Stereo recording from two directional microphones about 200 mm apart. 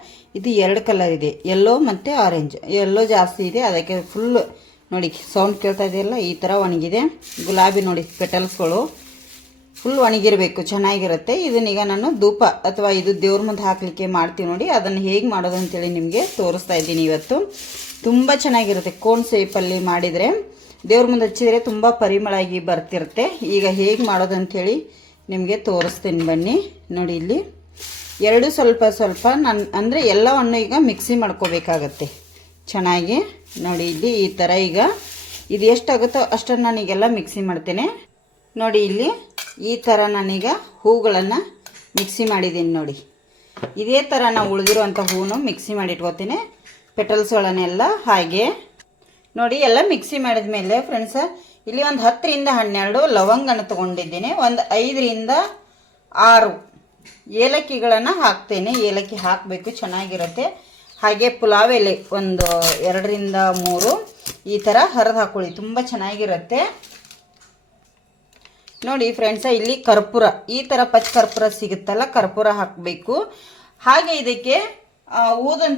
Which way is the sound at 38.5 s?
10° left (ahead or behind).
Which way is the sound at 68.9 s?
Centre (ahead or behind).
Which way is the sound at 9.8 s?
15° left (ahead or behind).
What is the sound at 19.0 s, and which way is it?
A woman's voice, 20° left (ahead or behind).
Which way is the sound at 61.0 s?
10° left (ahead or behind).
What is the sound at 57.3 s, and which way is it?
Speech, 10° left (ahead or behind).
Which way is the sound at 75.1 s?
30° left (ahead or behind).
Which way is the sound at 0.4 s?
30° left (ahead or behind).